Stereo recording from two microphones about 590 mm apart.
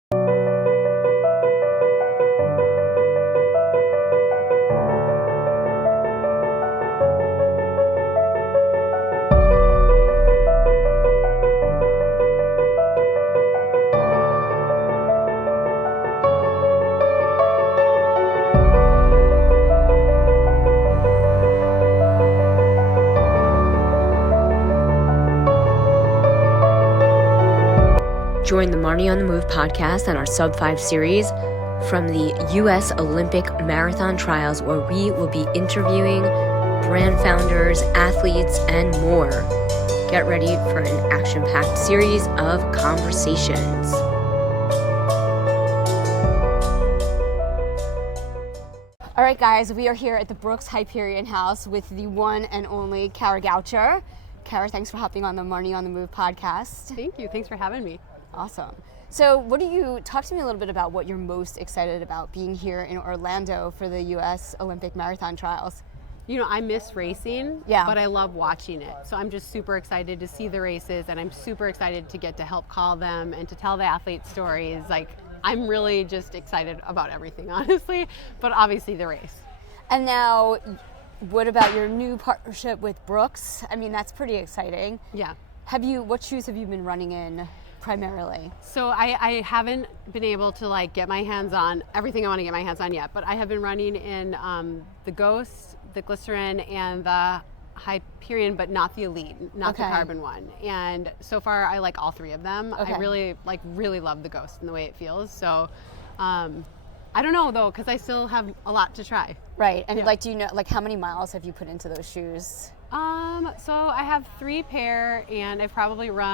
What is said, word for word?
Join the Marnie on the Move podcast and our Sub five series from the U S Olympic Marathon Trials, where we will be interviewing brand founders, athletes, and more. Get ready for an action-packed series of conversations. All right, guys, we are here at the Brooks Hyperion House with the one and only Kara Goucher. Kara, thanks for hopping on the Marnie on the Move podcast. Thank you. Thanks for having me. Awesome. So what do you, talk to me a little bit about what you're most excited about being here in Orlando for the U S Olympic Marathon Trials. You know, I miss racing, yeah. but I love watching it. So I'm just super excited to see the races, and I'm super excited to get to help call them and to tell the athlete stories. Like, I'm really just excited about everything, honestly, but obviously the race. And now, what about your new partnership with Brooks? I mean, that's pretty exciting. Yeah. Have you, what shoes have you been running in primarily? So I, I haven't been able to like get my hands on everything I want to get my hands on yet, but I have been running in um, the Ghost, the Glycerin, and the Hyperion, but not the Elite, not okay. the Carbon one. And so far I like all three of them. Okay. I really like really love the Ghost and the way it feels. So um, I don't know though, because I still have a lot to try. Right. And yeah. like, do you know, like how many miles have you put into those shoes? Um, so I have three pair, and I've probably run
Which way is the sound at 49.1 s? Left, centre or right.
Right.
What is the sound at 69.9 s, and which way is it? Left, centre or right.
A woman's voice, left.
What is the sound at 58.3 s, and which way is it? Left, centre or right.
A woman's voice, right.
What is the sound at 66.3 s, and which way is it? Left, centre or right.
A woman's voice, centre.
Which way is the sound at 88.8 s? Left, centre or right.
Left.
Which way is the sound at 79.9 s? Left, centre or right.
Right.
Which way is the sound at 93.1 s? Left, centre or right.
Left.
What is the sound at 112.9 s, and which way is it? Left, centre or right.
A woman's voice, left.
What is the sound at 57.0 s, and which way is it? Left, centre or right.
A woman's voice, centre.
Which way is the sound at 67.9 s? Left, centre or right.
Centre.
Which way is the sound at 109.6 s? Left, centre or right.
Right.